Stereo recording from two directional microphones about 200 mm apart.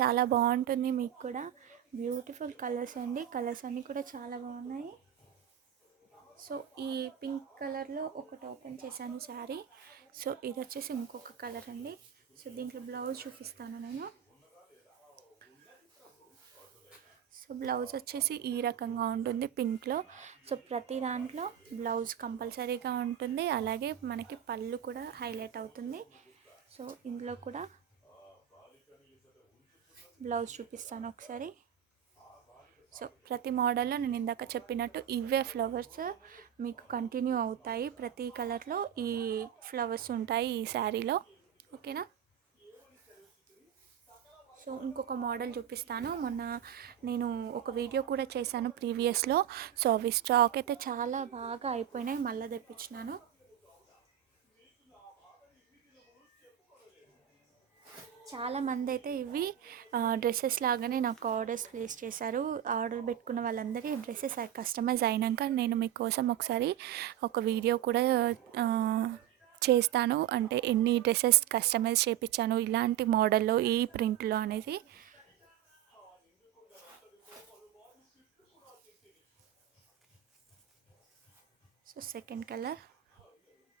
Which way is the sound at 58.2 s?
20° right (ahead or behind).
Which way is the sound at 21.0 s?
35° right (ahead or behind).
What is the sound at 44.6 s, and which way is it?
A woman's voice, 45° right (ahead or behind).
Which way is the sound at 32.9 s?
45° right (ahead or behind).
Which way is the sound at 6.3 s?
50° right (ahead or behind).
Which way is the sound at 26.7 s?
35° right (ahead or behind).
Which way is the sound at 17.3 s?
45° right (ahead or behind).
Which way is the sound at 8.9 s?
50° right (ahead or behind).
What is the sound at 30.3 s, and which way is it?
Speech, 40° right (ahead or behind).